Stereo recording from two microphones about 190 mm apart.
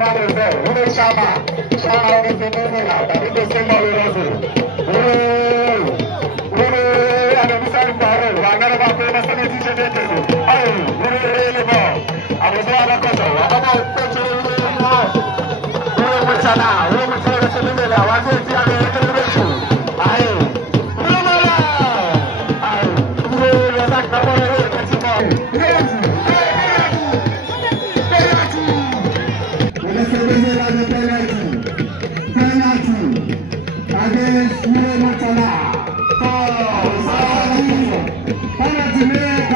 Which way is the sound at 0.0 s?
45° left (ahead or behind).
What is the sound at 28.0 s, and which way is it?
Music, 55° left (ahead or behind).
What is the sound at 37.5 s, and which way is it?
Music, 55° right (ahead or behind).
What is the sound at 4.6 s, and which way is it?
Sheep, 45° left (ahead or behind).